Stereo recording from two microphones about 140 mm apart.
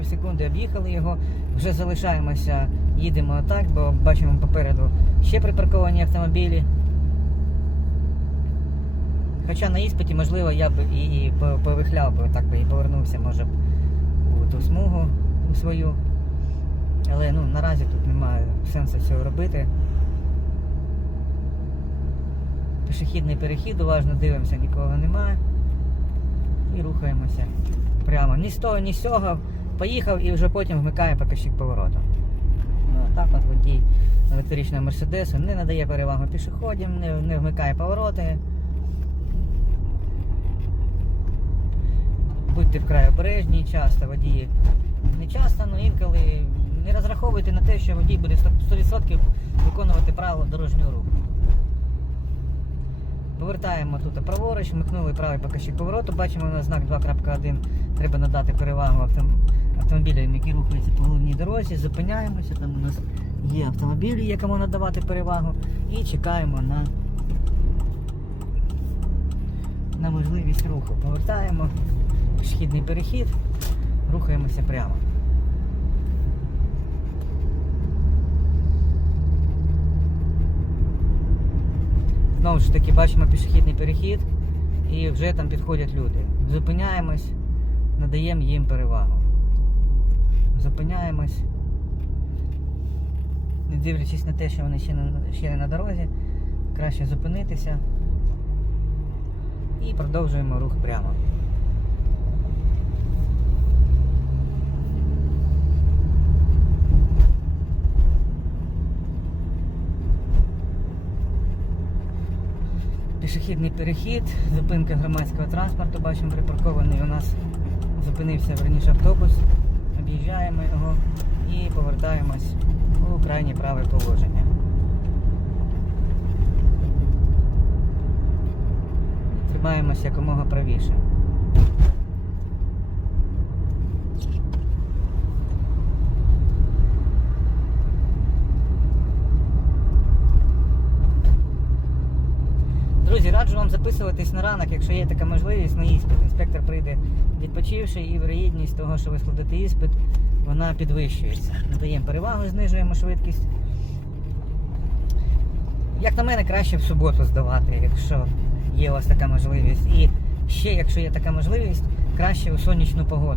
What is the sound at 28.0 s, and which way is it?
Speech, 45° left (ahead or behind).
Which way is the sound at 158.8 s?
45° left (ahead or behind).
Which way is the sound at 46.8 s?
45° left (ahead or behind).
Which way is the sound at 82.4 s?
40° left (ahead or behind).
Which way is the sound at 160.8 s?
45° left (ahead or behind).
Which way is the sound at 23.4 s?
45° left (ahead or behind).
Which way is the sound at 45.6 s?
45° left (ahead or behind).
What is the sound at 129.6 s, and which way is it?
Speech, 40° left (ahead or behind).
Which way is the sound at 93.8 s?
40° left (ahead or behind).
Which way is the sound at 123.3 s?
45° left (ahead or behind).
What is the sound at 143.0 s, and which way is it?
Speech, 40° left (ahead or behind).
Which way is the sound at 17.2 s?
50° left (ahead or behind).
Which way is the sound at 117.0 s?
45° left (ahead or behind).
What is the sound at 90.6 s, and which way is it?
Speech, 40° left (ahead or behind).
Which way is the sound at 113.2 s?
45° left (ahead or behind).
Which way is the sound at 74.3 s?
45° left (ahead or behind).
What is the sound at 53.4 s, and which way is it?
Speech, 45° left (ahead or behind).